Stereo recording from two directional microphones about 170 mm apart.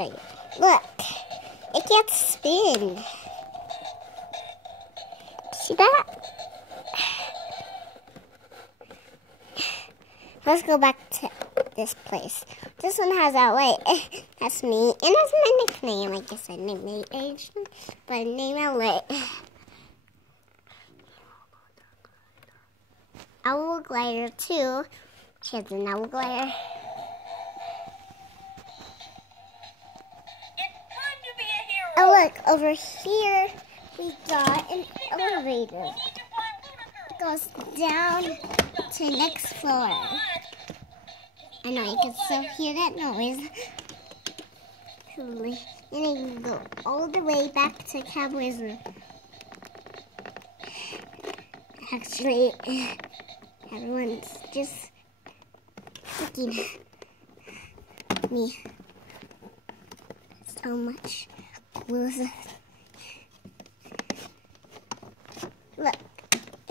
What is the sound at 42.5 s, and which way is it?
A child's voice, 45° left (ahead or behind).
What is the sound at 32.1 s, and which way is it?
A child's voice, 55° left (ahead or behind).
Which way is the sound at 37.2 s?
65° left (ahead or behind).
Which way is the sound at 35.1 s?
20° left (ahead or behind).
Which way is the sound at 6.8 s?
35° left (ahead or behind).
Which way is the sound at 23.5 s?
10° left (ahead or behind).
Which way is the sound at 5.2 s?
35° left (ahead or behind).